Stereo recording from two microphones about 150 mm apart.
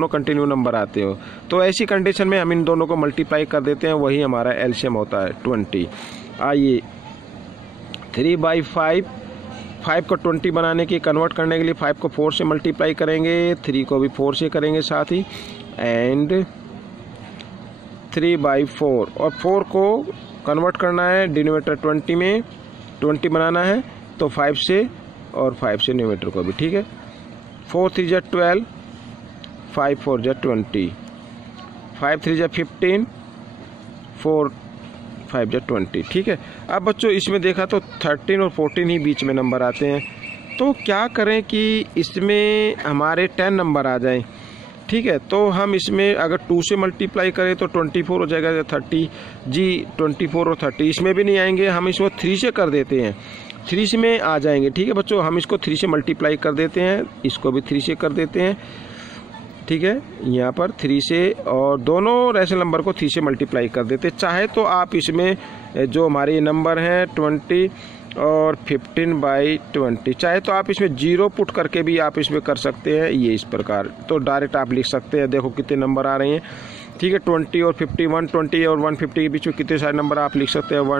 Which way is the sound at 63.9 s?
5° left (ahead or behind).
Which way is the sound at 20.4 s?
5° left (ahead or behind).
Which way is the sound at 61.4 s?
15° left (ahead or behind).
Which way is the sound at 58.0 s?
15° left (ahead or behind).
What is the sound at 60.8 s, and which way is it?
Speech, centre (ahead or behind).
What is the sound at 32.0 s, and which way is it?
Speech, 10° left (ahead or behind).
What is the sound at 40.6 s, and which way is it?
Speech, 5° left (ahead or behind).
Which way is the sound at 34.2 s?
5° left (ahead or behind).